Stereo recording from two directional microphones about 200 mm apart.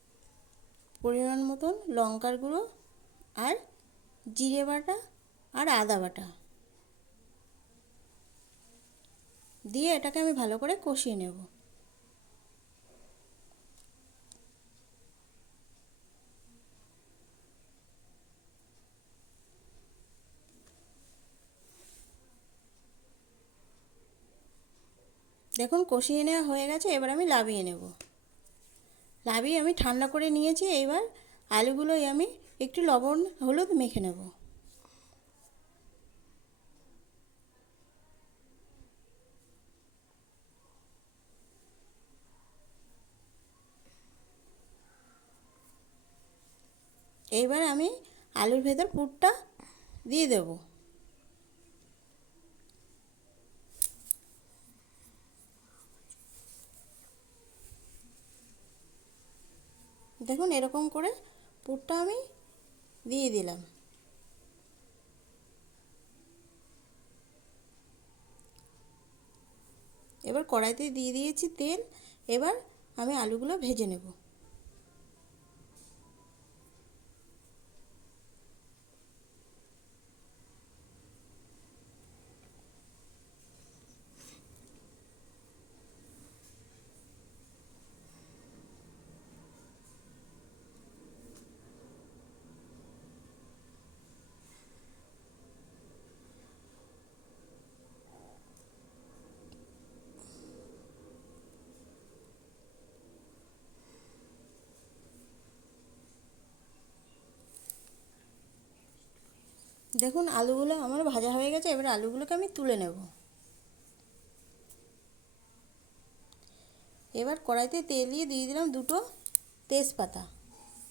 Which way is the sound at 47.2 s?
35° right (ahead or behind).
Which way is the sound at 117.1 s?
25° right (ahead or behind).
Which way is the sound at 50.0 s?
35° right (ahead or behind).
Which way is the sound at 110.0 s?
35° right (ahead or behind).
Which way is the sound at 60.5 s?
25° right (ahead or behind).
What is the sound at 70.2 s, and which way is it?
Speech, 30° right (ahead or behind).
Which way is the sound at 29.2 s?
35° right (ahead or behind).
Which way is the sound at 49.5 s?
10° right (ahead or behind).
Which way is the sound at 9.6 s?
35° right (ahead or behind).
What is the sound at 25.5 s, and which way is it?
A woman's voice, 30° right (ahead or behind).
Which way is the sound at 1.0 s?
30° right (ahead or behind).